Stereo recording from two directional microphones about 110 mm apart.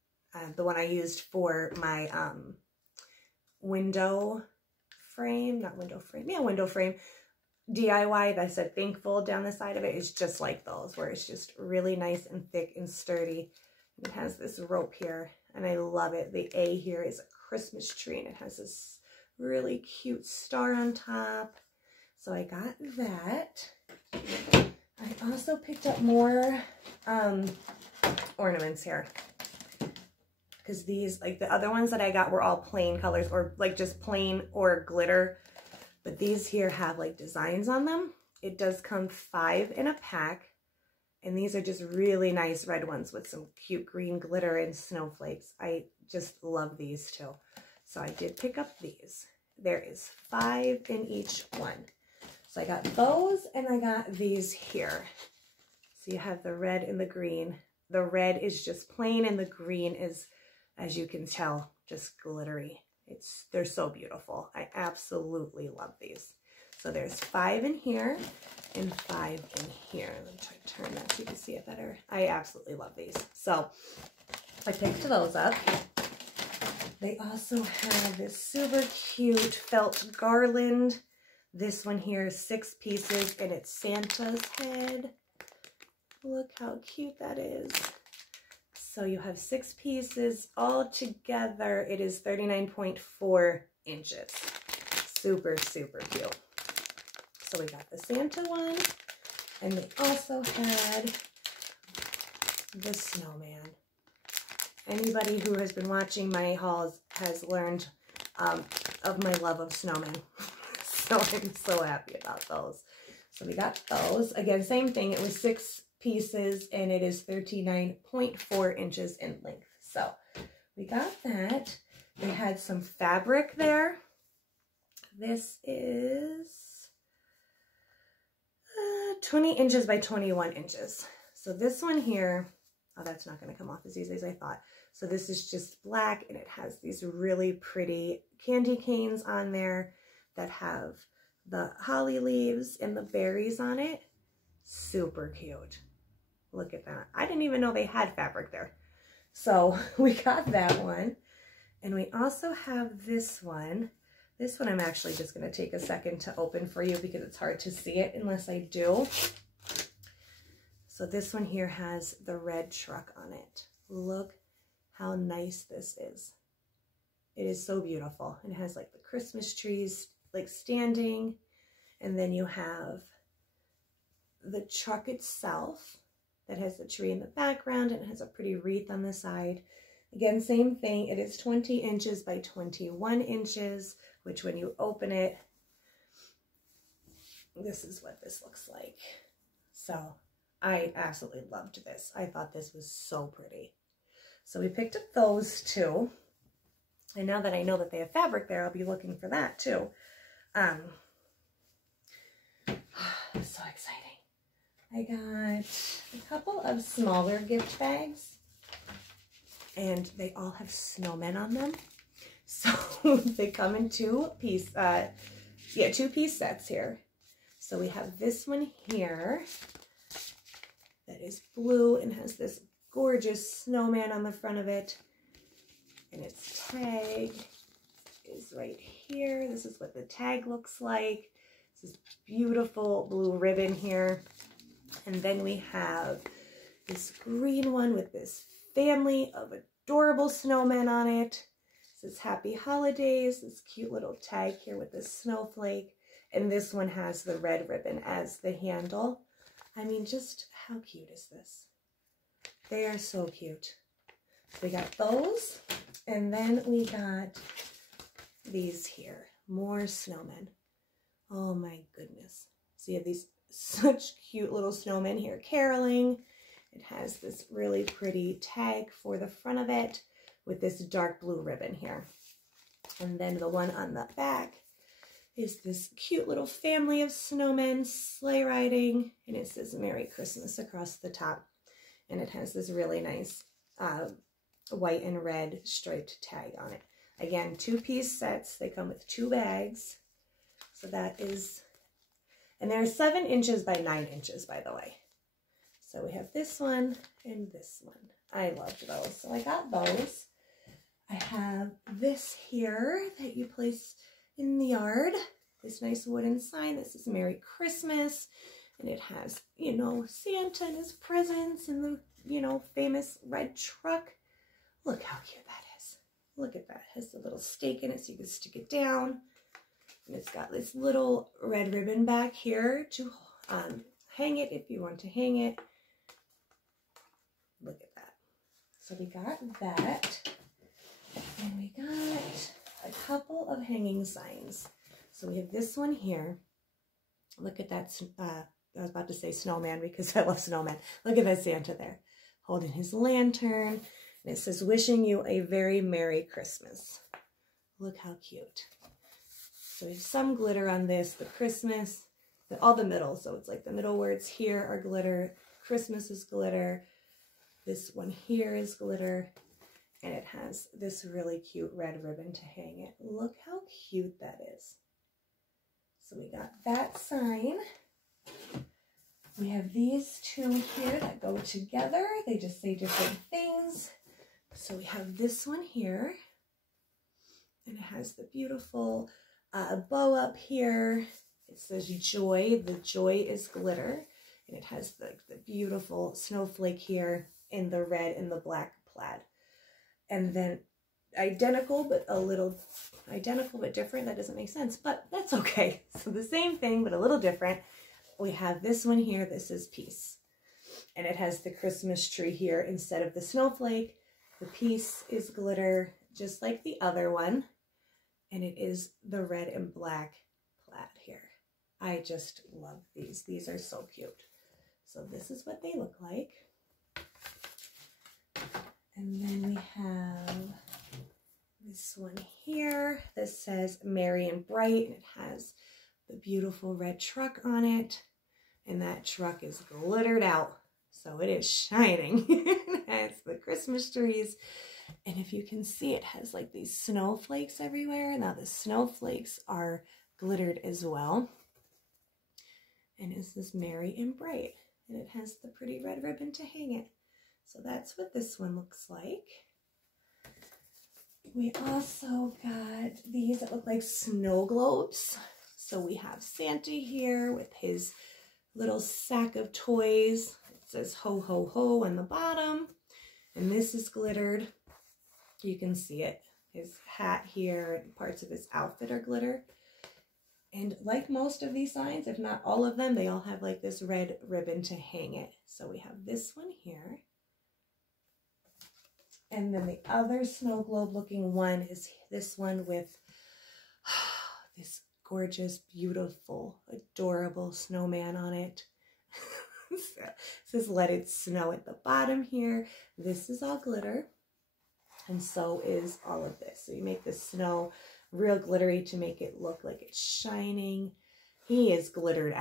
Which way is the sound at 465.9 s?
55° left (ahead or behind).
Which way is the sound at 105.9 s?
35° left (ahead or behind).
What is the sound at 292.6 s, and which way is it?
Speech, 25° left (ahead or behind).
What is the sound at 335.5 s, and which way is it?
Speech, 35° left (ahead or behind).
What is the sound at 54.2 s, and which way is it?
Speech, 35° left (ahead or behind).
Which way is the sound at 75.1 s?
40° left (ahead or behind).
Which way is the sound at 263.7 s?
40° left (ahead or behind).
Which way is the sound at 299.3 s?
35° left (ahead or behind).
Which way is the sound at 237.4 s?
35° left (ahead or behind).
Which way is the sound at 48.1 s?
20° left (ahead or behind).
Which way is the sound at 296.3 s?
30° left (ahead or behind).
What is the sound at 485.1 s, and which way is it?
Speech, 40° left (ahead or behind).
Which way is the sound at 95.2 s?
35° left (ahead or behind).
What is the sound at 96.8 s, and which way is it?
Crumpling, 5° left (ahead or behind).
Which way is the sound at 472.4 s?
40° left (ahead or behind).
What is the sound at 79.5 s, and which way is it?
Speech, 20° left (ahead or behind).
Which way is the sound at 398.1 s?
35° left (ahead or behind).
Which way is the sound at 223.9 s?
65° left (ahead or behind).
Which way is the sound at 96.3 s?
15° right (ahead or behind).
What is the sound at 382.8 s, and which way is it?
Speech, 40° left (ahead or behind).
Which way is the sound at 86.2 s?
40° left (ahead or behind).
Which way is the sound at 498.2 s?
40° left (ahead or behind).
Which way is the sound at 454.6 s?
40° left (ahead or behind).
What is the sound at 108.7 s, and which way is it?
Speech, 5° right (ahead or behind).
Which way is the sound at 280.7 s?
40° left (ahead or behind).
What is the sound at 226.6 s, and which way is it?
Speech, 25° left (ahead or behind).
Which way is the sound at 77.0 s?
35° left (ahead or behind).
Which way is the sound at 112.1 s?
35° left (ahead or behind).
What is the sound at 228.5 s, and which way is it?
Speech, 10° left (ahead or behind).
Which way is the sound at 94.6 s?
10° left (ahead or behind).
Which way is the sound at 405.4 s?
30° left (ahead or behind).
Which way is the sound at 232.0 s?
10° left (ahead or behind).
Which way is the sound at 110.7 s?
15° left (ahead or behind).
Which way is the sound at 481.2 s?
30° left (ahead or behind).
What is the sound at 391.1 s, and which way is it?
A woman's voice, 30° left (ahead or behind).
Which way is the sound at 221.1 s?
35° left (ahead or behind).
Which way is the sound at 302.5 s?
25° left (ahead or behind).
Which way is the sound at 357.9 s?
60° left (ahead or behind).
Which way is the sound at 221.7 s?
40° left (ahead or behind).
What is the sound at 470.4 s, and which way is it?
Speech, 50° left (ahead or behind).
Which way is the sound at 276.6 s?
40° left (ahead or behind).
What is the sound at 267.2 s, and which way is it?
Speech, 30° left (ahead or behind).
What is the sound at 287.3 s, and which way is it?
Speech, 25° left (ahead or behind).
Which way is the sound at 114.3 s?
45° left (ahead or behind).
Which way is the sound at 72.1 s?
30° left (ahead or behind).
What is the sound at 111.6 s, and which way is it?
Speech, 10° left (ahead or behind).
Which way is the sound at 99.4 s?
30° left (ahead or behind).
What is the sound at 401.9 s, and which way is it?
Speech, 30° left (ahead or behind).